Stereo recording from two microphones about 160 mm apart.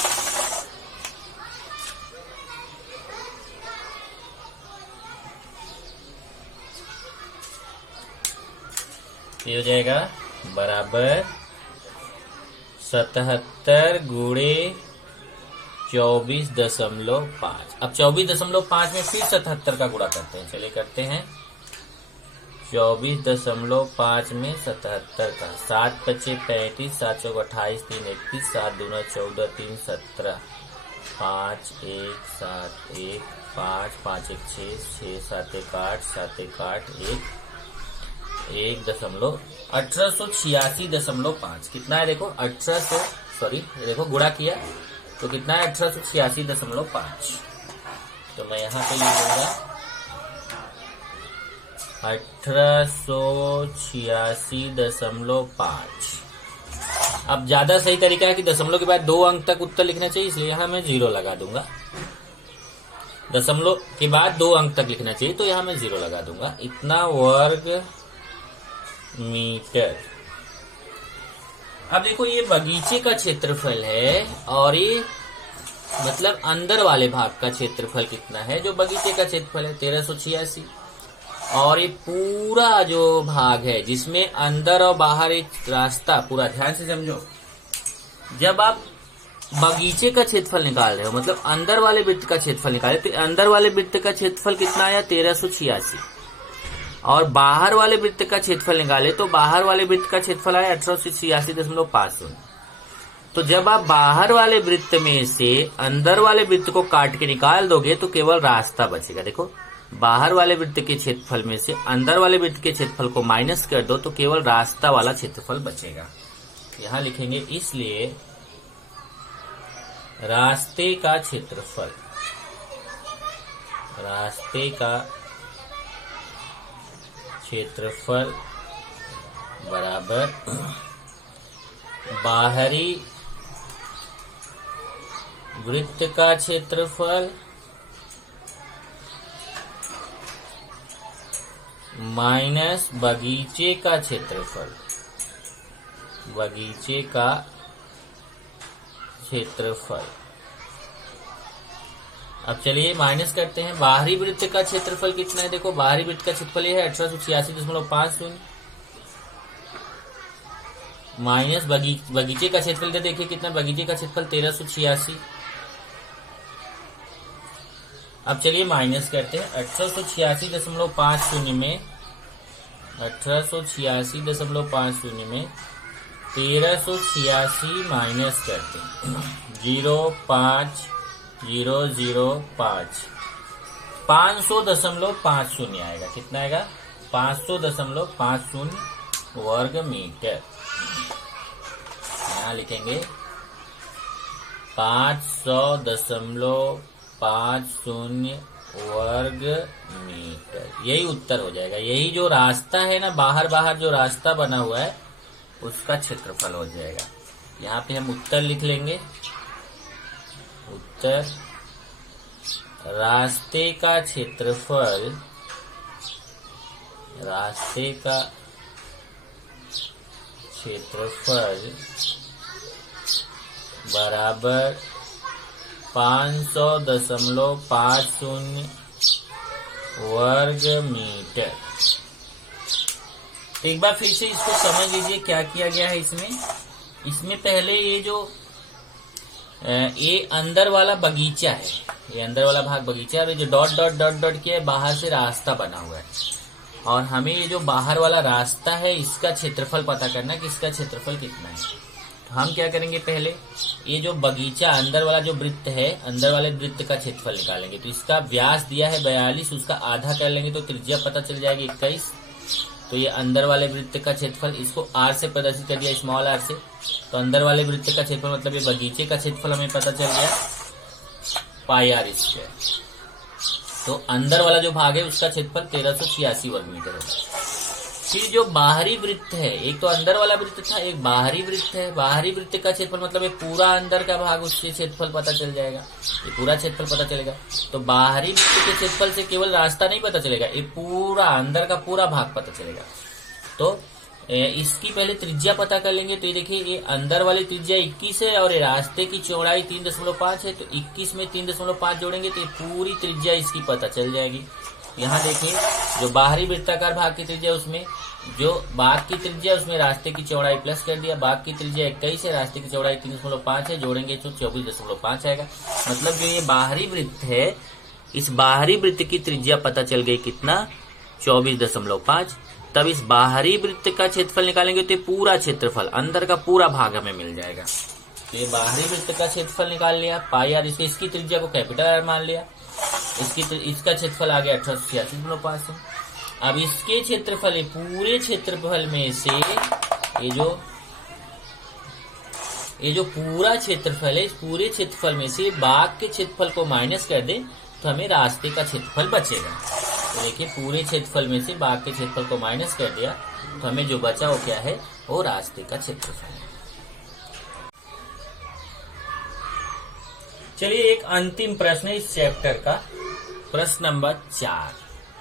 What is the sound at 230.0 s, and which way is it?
Cat, 20° left (ahead or behind).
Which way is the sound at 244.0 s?
25° left (ahead or behind).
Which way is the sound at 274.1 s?
20° left (ahead or behind).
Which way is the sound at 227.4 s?
20° left (ahead or behind).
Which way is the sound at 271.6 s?
35° left (ahead or behind).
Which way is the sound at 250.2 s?
35° left (ahead or behind).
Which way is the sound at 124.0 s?
40° left (ahead or behind).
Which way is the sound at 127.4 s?
35° left (ahead or behind).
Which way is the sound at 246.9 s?
20° left (ahead or behind).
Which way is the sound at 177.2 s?
20° left (ahead or behind).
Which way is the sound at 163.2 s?
30° left (ahead or behind).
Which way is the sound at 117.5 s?
40° left (ahead or behind).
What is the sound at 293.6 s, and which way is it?
Speech, 35° left (ahead or behind).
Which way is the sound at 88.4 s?
15° left (ahead or behind).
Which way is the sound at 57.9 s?
40° left (ahead or behind).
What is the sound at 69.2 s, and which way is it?
Speech, 30° left (ahead or behind).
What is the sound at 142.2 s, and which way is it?
A man's voice, 30° left (ahead or behind).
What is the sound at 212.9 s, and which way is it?
Speech, 35° left (ahead or behind).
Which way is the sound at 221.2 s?
20° left (ahead or behind).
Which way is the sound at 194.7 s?
40° left (ahead or behind).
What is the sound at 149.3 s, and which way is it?
Speech, 30° left (ahead or behind).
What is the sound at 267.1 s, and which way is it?
Speech, 35° left (ahead or behind).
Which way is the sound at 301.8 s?
30° left (ahead or behind).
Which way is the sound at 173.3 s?
35° left (ahead or behind).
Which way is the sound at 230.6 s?
20° left (ahead or behind).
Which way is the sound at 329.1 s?
25° left (ahead or behind).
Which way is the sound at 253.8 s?
35° left (ahead or behind).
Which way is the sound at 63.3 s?
40° left (ahead or behind).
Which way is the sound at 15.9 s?
40° left (ahead or behind).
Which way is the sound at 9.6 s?
40° left (ahead or behind).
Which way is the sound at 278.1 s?
25° left (ahead or behind).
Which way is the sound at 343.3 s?
40° left (ahead or behind).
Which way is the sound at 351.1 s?
35° left (ahead or behind).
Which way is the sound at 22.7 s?
30° left (ahead or behind).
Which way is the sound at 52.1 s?
35° left (ahead or behind).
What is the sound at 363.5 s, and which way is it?
Speech, 45° left (ahead or behind).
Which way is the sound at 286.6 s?
20° left (ahead or behind).